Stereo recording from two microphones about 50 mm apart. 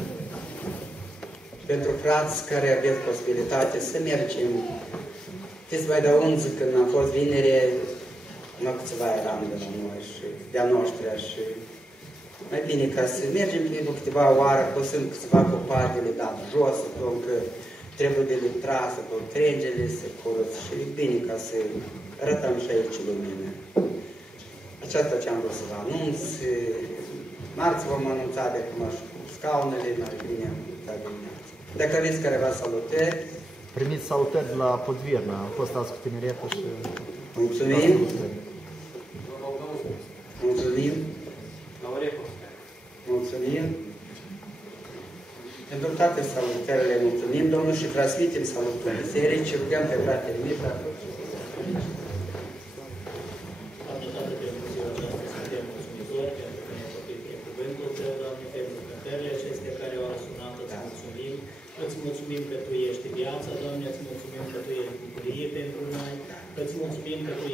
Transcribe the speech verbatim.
Pentru frați care aveți posibilitate să mergem. Știți, mai de unzi, când a fost vinere, nu câțiva eram de la noi și de-a noștri și mai bine ca să mergem pe câteva oară, păsând câțiva copaci de le dat jos, pentru că trebuie de le trasă, pe trengele să curăț și e bine ca să arătăm și aici lumină. Aceasta ce am vrut să vă anunț. Marți vom anunța de acum și cu scaunele, mai bine am uitat dimineața. Dacă aveți careva salutări. Primiți salutări de la Podvirna. Am fost azi cu tineretul și... Mulțumim. Mulțumim. Mulțumim. Pentru toate salutările mulțumim, Domnul, și transmitem salutări biserici. Rugăm pe fratele Mitra. Îți mulțumim că Tu ești viața, Doamne, îți mulțumim că Tu ești bucurie pentru noi, îți mulțumim că Tu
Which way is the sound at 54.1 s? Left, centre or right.
Left.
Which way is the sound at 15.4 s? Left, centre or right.
Left.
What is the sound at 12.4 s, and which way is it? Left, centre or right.
A man's voice, left.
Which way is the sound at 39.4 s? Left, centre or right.
Left.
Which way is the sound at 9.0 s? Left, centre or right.
Left.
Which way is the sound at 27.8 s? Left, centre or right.
Left.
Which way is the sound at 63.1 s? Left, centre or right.
Left.